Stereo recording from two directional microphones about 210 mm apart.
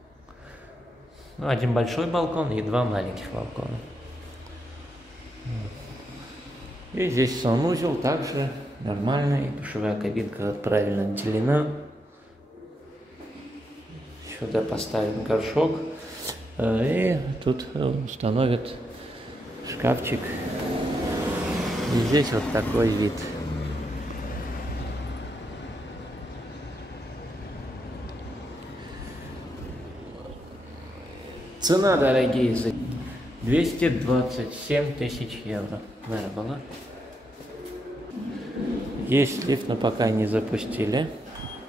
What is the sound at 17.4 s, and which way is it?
Speech, 20° right (ahead or behind).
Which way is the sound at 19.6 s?
15° right (ahead or behind).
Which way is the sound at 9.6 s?
5° right (ahead or behind).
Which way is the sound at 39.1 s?
10° right (ahead or behind).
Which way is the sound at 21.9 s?
15° right (ahead or behind).